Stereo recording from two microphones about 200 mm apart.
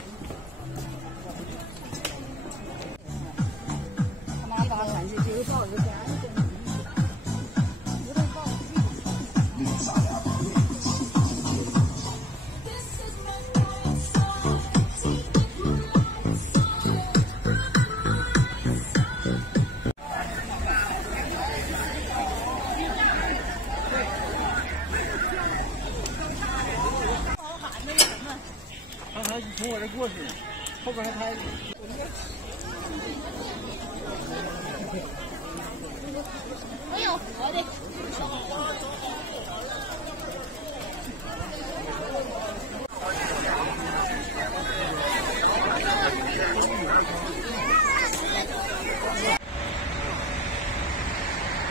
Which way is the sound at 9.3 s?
20° left (ahead or behind).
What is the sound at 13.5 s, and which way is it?
Music, 35° left (ahead or behind).